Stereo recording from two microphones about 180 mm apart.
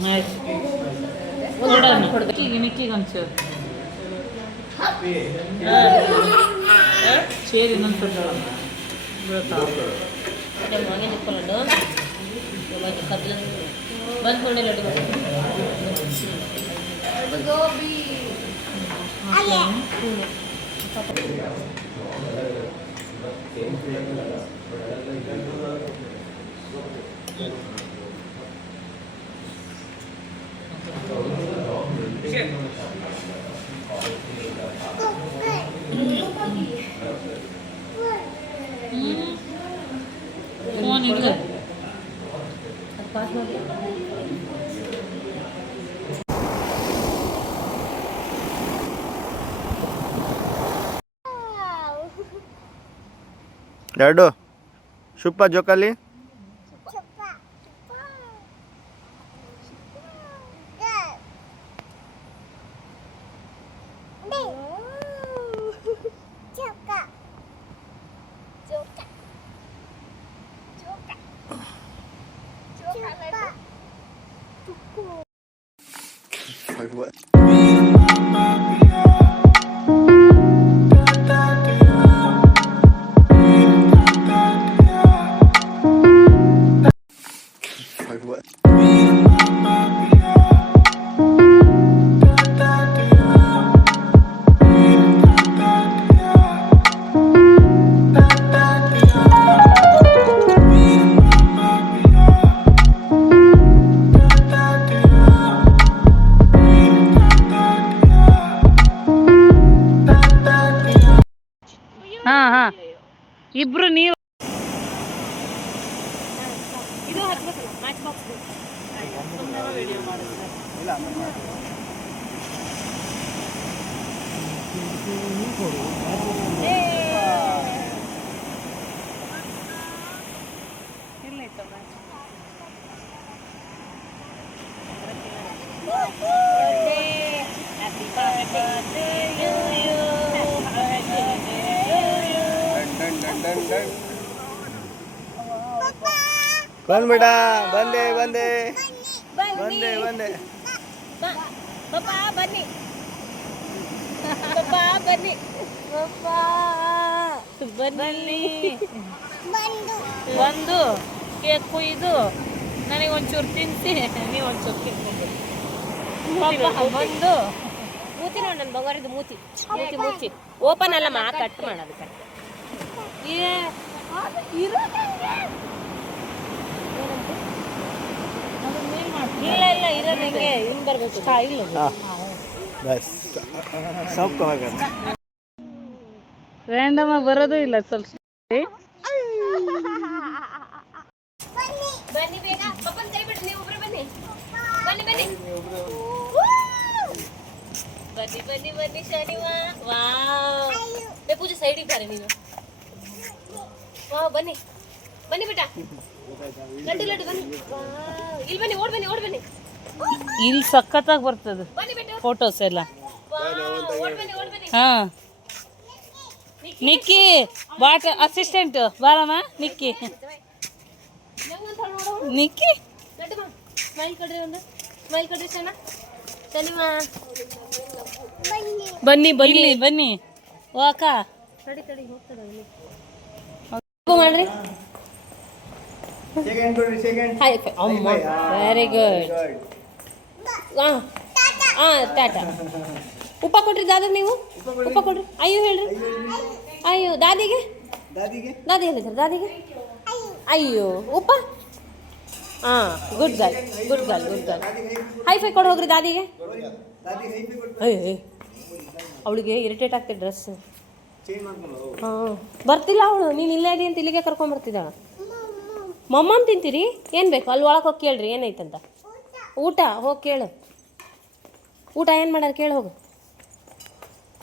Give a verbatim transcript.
എനിക്ക് കാണിച്ചു ശരി ನಂತರ ಬಂದ್ಕೊಂಡೆ ಲಡ್ಡು ಗೋಬಿ ಫೋನ್ ಇಡು ಪಾಸ್ ಮಾಡಿ ಲಡ್ಡು ಶುಪ್ಪ ಜೋಕಾಲಿ ಇಬ್ರು ನೀವು ಇದು ಹತ್ತಬೇಕಲ್ಲ ಮ್ಯಾಚ್ ಬಾಕ್ಸ್ ವಿಡಿಯೋ ಮಾಡಿದ್ರೆ ಇಲ್ಲ ಇರ್ಲಿತ್ತು match happy birthday you you कौन बेटा बंदे बंदे बंदे बंदे पापा बन्नी पापा बन्नी पापा बन्नी बंदू बंदू केक कुಯ್ದು ನನಗೆ ಒಂದು ಚೂರು ತಿನ್ಸಿ ನೀವು ಒಂದು ಚೂರು ತಿನ್ನಿ ಪಾಪಾ ಬಂದು ಮೂತಿ ನೋಡಿ ನನ್ನ ಬಂಗಾರದ ಮೂತಿ ಮೂತಿ ಮೂತಿ ಓಪನ್ ಅಲ್ಲಮ್ಮ ಕಟ್ ಮಾಡೋದು ಕಟ್ ಏ ಇಲ್ಲ ಇಲ್ಲ ಇರೋದು ಹಿಂಗೆ ಹಿಂಗೆ ಬರಬೇಕು ಇಲ್ಲ ರ್ಯಾಂಡಮ್ ಆಗಿ ಬರೋದು ಇಲ್ಲ ಸ್ವಲ್ಪ ಬನ್ನಿ ಬೇಗ ಪಪ್ಪನ ಕೈ ಬಿಟ್ಟು ನೀವು ಒಬ್ಬರು ಬನ್ನಿ ಬನ್ನಿ ಬನ್ನಿ ಬನ್ನಿ ಬನ್ನಿ ಬನ್ನಿ ಶನಿವಾ ವಾವ್ ಬೇ ಪೂಜೆ ಸೈಡಿಗೆ ಬಾರೆ ನೀನು ವಾವ್ ಬನ್ನಿ ಬನ್ನಿ ಬೇಟ ಲಡ್ಡು ಲಡ್ಡು ಬನ್ನಿ ಇಲ್ಲಿ ಬನ್ನಿ ಓಡ್ ಬನ್ನಿ ಓಡ್ ಬನ್ನಿ ಇಲ್ಲಿ ಸಕ್ಕತ್ತಾಗಿ ಬರ್ತದೆ ಫೋಟೋಸ್ ಎಲ್ಲ ಹಾ ನಿಕ್ಕಿ ವಾಟ್ ಅಸಿಸ್ಟೆಂಟ್ ಬಾರಮ್ಮ ನಿಕ್ಕಿ ನಿಕ್ಕಿ ಸ್ಮೈಲ್ ಕೊಡ್ರಿ ಒಂದು ಸ್ಮೈಲ್ ಕೊಡ್ರಿ ಸಣ್ಣ ಸನಿಮಾ ಬನ್ನಿ ಬನ್ನಿ ಬನ್ನಿ ವಾಕ ಕಡಿ ಕಡಿ ಹೋಗ್ತದೆ ಮಾಡ್ರಿ ಸೆಕೆಂಡ್ ಕೊಡ್ರಿ ಸೆಕೆಂಡ್ ಹೈ ಅಮ್ಮ ವೆರಿ ಗುಡ್ ಹಾ ಹಾ ಟಾಟಾ ಉಪ್ಪ ಕೊಡ್ರಿ ದಾದ ನೀವು ಉಪ್ಪ ಕೊಡ್ರಿ ಅಯ್ಯೋ ಹೇಳ್ರಿ ಅಯ್ಯೋ ದಾದಿಗೆ ದಾದಿಗೆ ದಾದಿ ಹೇಳಿದ್ರು ದಾದಿಗೆ ಅಯ್ಯೋ ಉಪ್ಪ ಹಾ good girl good girl good girl high five ಕೊಡು ಹೋಗ್ರಿ ದಾದಿಗೆ ಅಯ್ಯೋ ಅವಳಿಗೆ ಇರಿಟೇಟ್ ಆಗ್ತದೆ ಡ್ರೆಸ್ ಹಾಂ ಬರ್ತಿಲ್ಲ ಅವಳು ನೀನು ಇಲ್ಲೇ ಇದೀ ಅಂತ ಇಲ್ಲಿಗೆ ಕರ್ಕೊಂಡ್ಬರ್ತಿದ್ದಾಳ ಮಮ್ಮಮ್ಮ ತಿಂತೀರಿ ಏನು ಬೇಕು ಅಲ್ಲಿ ಒಳಗೆ ಹೋಗಿ ಕೇಳ್ರಿ ಏನೈತಂತ ಊಟ ಹೋಗಿ ಕೇಳು ಊಟ ಏನು ಮಾಡ್ಯಾರ ಕೇಳಿ ಹೋಗು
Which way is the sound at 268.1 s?
30° left (ahead or behind).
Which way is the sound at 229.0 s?
25° left (ahead or behind).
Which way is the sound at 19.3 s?
30° left (ahead or behind).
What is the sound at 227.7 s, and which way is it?
A woman's voice, 70° right (ahead or behind).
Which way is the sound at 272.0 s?
20° left (ahead or behind).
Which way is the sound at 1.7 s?
30° right (ahead or behind).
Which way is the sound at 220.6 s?
65° right (ahead or behind).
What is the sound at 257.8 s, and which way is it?
Speech, 15° left (ahead or behind).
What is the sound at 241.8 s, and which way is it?
A woman's voice, 25° left (ahead or behind).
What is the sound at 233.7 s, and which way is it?
A woman's voice, 20° left (ahead or behind).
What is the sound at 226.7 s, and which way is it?
Speech, 20° left (ahead or behind).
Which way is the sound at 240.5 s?
25° left (ahead or behind).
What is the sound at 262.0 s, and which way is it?
Speech, 15° left (ahead or behind).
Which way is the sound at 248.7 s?
20° left (ahead or behind).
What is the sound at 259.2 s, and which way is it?
Speech, 15° left (ahead or behind).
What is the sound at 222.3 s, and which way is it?
A child's voice, 25° left (ahead or behind).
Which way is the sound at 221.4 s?
70° right (ahead or behind).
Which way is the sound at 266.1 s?
35° left (ahead or behind).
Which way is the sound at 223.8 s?
70° right (ahead or behind).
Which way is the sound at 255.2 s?
10° left (ahead or behind).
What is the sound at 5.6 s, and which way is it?
Speech, 25° left (ahead or behind).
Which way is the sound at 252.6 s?
15° left (ahead or behind).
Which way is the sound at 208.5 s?
10° left (ahead or behind).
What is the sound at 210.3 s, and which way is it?
Speech, 30° left (ahead or behind).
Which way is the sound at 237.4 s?
30° left (ahead or behind).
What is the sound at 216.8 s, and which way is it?
Speech, 30° left (ahead or behind).